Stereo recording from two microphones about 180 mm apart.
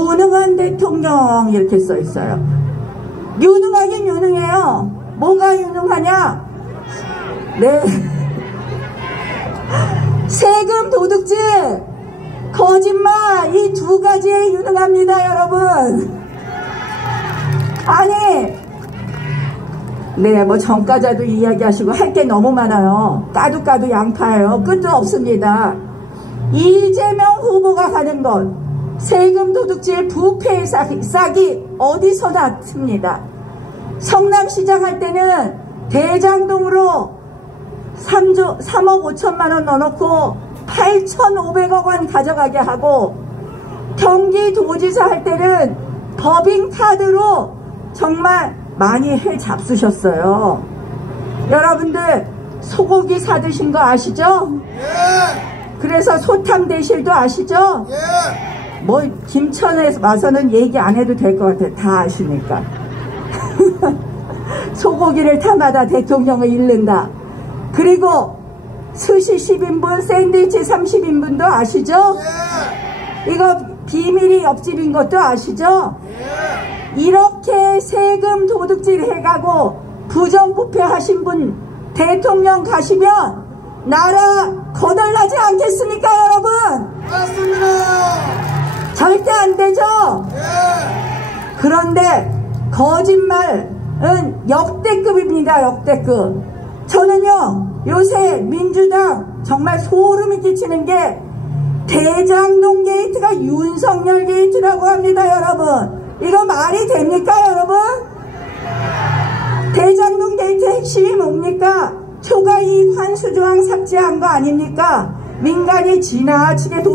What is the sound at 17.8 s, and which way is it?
A woman's voice, 20° right (ahead or behind).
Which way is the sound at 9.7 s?
20° right (ahead or behind).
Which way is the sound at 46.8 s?
20° right (ahead or behind).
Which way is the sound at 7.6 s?
20° right (ahead or behind).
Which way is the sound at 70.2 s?
20° right (ahead or behind).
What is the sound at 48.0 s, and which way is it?
A woman's voice, 20° right (ahead or behind).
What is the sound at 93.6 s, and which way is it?
A woman's voice, 20° right (ahead or behind).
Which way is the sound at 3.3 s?
20° right (ahead or behind).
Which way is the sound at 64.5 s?
20° right (ahead or behind).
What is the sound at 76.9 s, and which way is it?
A woman's voice, 20° right (ahead or behind).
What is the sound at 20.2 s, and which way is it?
A woman's voice, 20° right (ahead or behind).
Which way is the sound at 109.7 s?
20° right (ahead or behind).